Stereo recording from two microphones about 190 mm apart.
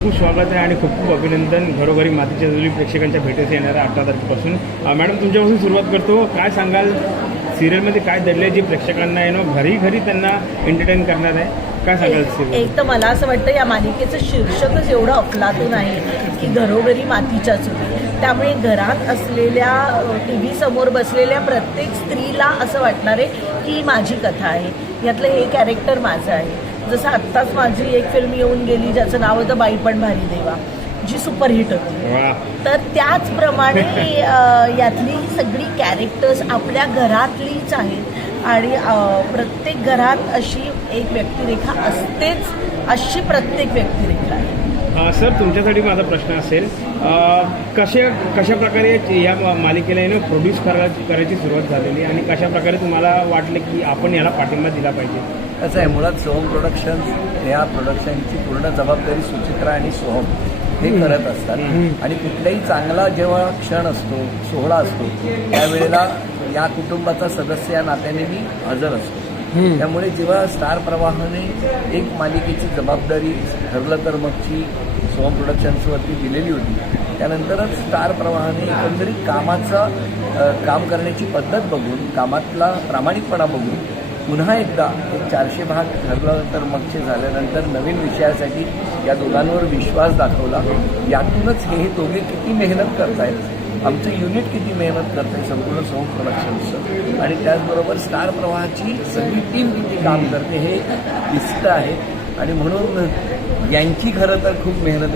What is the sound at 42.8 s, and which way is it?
A woman's voice, centre (ahead or behind).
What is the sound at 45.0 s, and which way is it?
Speech, 50° right (ahead or behind).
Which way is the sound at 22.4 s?
Centre (ahead or behind).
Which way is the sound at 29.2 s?
Centre (ahead or behind).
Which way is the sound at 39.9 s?
Centre (ahead or behind).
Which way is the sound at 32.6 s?
Centre (ahead or behind).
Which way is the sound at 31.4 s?
Centre (ahead or behind).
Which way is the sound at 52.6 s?
55° right (ahead or behind).